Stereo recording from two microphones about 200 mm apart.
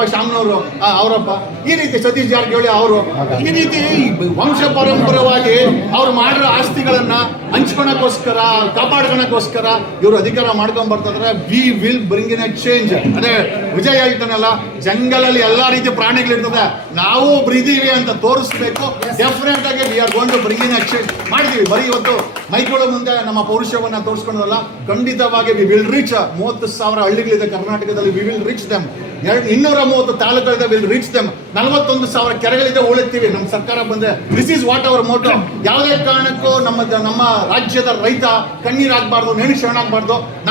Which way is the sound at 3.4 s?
10° right (ahead or behind).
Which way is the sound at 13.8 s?
15° right (ahead or behind).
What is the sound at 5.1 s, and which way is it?
A man's voice, 10° right (ahead or behind).